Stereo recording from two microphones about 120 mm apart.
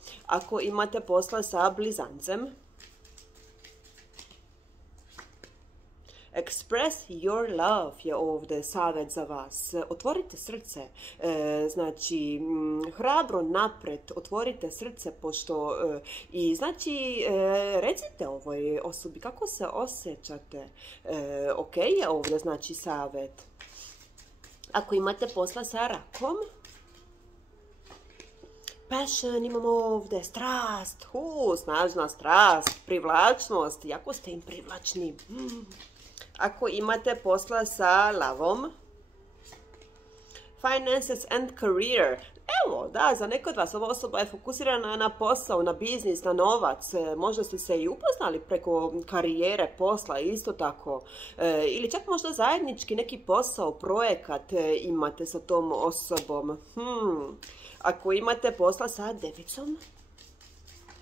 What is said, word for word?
Ako imate posla sa blizancem, express your love je ovdje savjet za vas. Otvorite srce, e, znači m, hrabro napred, otvorite srce pošto e, i znači e, recite ovoj osobi kako se osjećate. E, ok je ovdje znači savjet. Ako imate posla sa rakom, passion imamo ovdje, strast, hu, snažna strast, privlačnost, jako ste im privlačni. Mm. Ako imate posla sa lavom, finances and career. Evo, da, za neko od vas ova osoba je fokusirana na posao, na biznis, na novac. Možda ste se i upoznali preko karijere, posla, isto tako. E, ili čak možda zajednički neki posao, projekat imate sa tom osobom. Hmm. Ako imate posla sa devicom,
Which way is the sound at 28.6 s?
15° left (ahead or behind).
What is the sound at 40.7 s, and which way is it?
A woman's voice, 15° left (ahead or behind).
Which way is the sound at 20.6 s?
20° left (ahead or behind).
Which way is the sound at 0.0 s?
15° left (ahead or behind).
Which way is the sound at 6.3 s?
15° left (ahead or behind).